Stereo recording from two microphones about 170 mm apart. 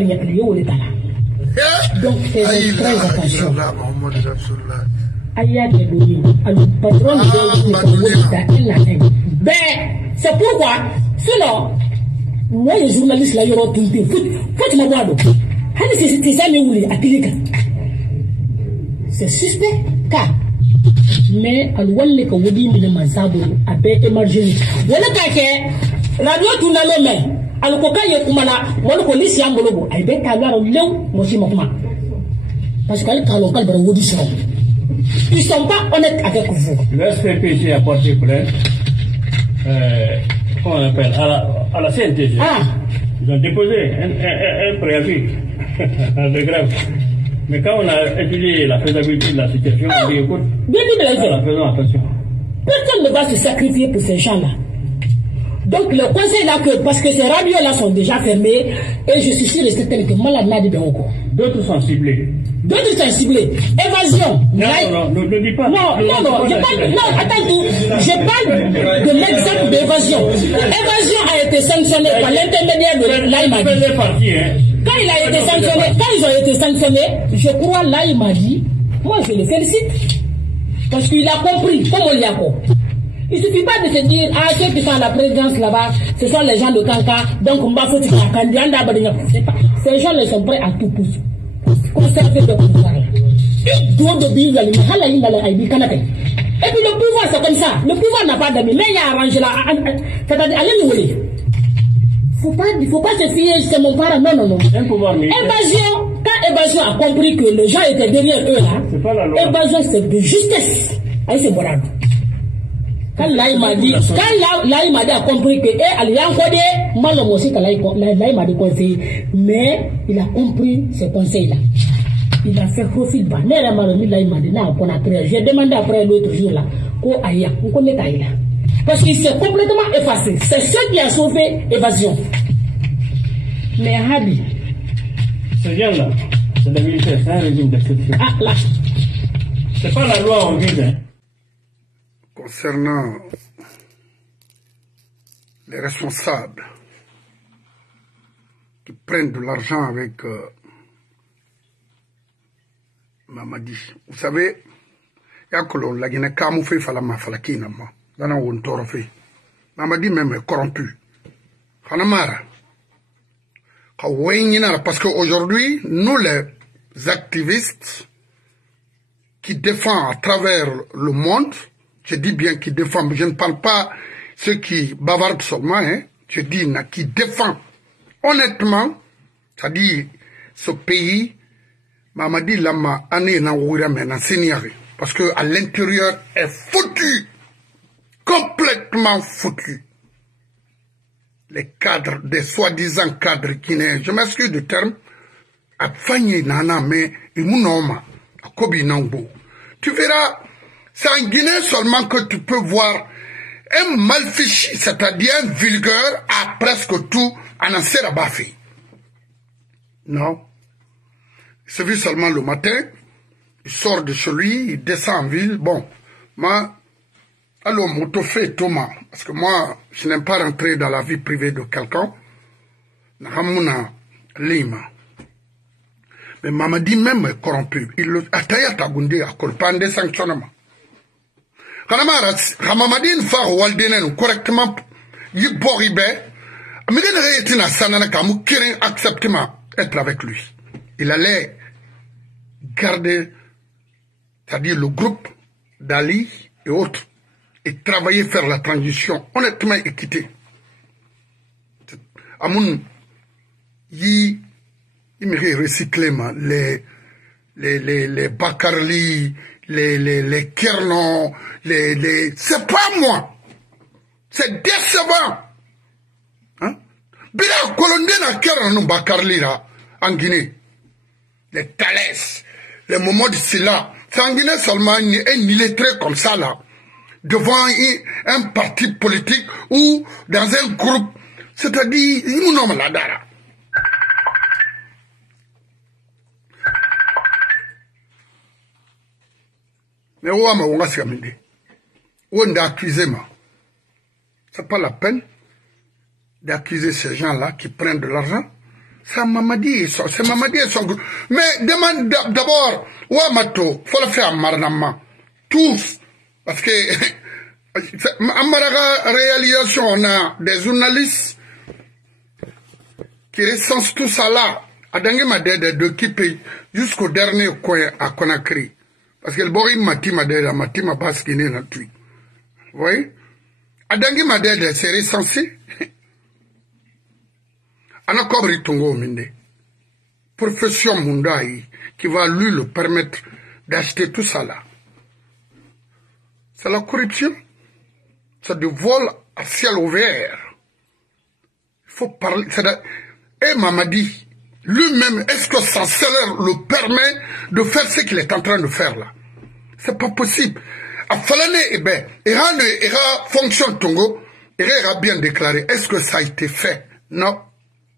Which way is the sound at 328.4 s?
10° left (ahead or behind).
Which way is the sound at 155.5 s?
10° left (ahead or behind).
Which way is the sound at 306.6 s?
10° left (ahead or behind).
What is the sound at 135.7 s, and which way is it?
A woman's voice, 10° left (ahead or behind).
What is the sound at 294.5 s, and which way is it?
Speech, 10° left (ahead or behind).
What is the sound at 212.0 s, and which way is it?
Speech, 10° left (ahead or behind).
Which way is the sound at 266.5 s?
10° left (ahead or behind).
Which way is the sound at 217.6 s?
10° left (ahead or behind).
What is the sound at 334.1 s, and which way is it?
Speech, 10° left (ahead or behind).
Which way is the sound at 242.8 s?
10° left (ahead or behind).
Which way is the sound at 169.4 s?
10° left (ahead or behind).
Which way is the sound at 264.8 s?
15° left (ahead or behind).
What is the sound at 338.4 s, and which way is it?
Speech, 10° left (ahead or behind).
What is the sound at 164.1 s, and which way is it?
Speech, 10° left (ahead or behind).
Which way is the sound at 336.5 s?
10° left (ahead or behind).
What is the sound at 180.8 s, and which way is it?
A man's voice, 10° left (ahead or behind).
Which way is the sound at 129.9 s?
10° left (ahead or behind).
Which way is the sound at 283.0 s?
Centre (ahead or behind).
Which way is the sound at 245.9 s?
15° left (ahead or behind).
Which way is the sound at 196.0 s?
15° left (ahead or behind).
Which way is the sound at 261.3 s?
15° left (ahead or behind).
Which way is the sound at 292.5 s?
15° left (ahead or behind).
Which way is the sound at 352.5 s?
Centre (ahead or behind).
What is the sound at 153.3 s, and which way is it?
Speech, 10° left (ahead or behind).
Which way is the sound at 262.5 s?
15° left (ahead or behind).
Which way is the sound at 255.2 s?
15° left (ahead or behind).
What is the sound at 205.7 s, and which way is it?
Speech, 10° left (ahead or behind).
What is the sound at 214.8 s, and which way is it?
Speech, 10° left (ahead or behind).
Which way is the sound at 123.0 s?
10° left (ahead or behind).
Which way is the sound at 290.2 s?
10° left (ahead or behind).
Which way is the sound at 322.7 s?
10° left (ahead or behind).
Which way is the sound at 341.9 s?
10° left (ahead or behind).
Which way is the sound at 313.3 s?
10° left (ahead or behind).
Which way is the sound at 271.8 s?
5° left (ahead or behind).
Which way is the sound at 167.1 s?
15° left (ahead or behind).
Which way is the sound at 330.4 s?
10° left (ahead or behind).